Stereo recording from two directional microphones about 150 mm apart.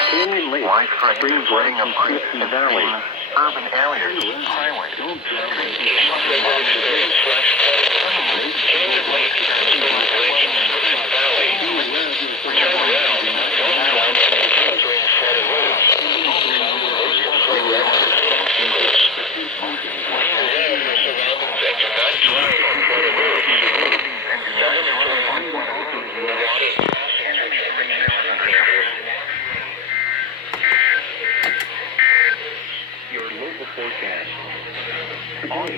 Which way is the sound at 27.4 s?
90° right.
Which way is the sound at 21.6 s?
Centre (ahead or behind).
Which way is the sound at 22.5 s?
20° right (ahead or behind).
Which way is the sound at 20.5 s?
70° left (ahead or behind).